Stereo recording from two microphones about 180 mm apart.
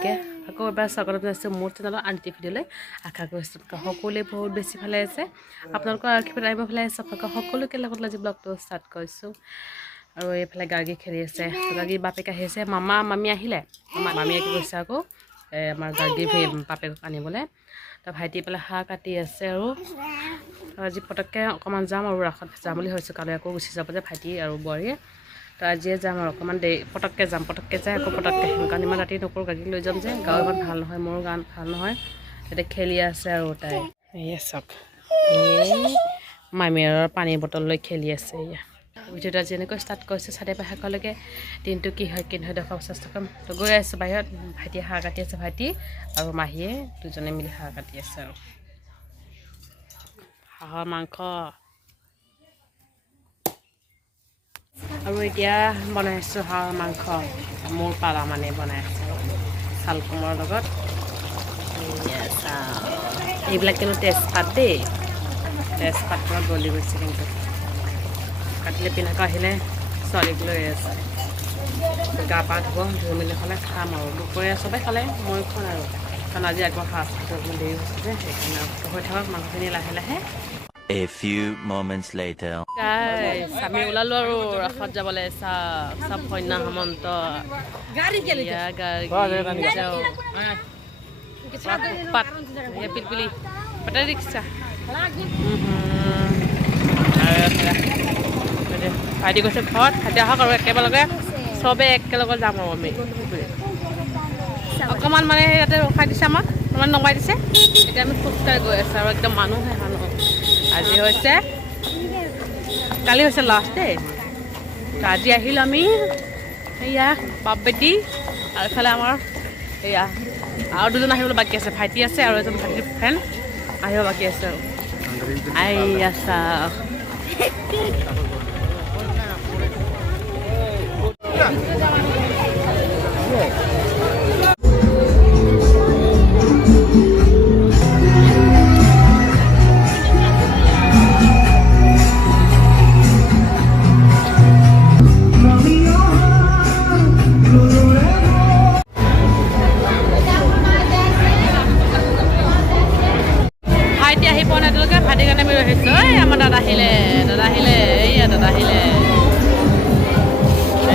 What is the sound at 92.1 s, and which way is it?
Speech, centre (ahead or behind).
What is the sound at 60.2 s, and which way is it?
Speech, 10° right (ahead or behind).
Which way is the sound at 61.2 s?
15° right (ahead or behind).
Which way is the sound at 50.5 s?
Centre (ahead or behind).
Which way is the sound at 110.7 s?
10° right (ahead or behind).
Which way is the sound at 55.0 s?
5° right (ahead or behind).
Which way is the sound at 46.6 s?
15° right (ahead or behind).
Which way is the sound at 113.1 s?
10° right (ahead or behind).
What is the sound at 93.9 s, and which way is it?
Speech, centre (ahead or behind).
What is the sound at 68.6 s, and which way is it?
Speech, 10° right (ahead or behind).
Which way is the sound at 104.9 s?
15° right (ahead or behind).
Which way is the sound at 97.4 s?
60° right (ahead or behind).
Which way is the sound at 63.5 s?
10° right (ahead or behind).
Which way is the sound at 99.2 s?
5° right (ahead or behind).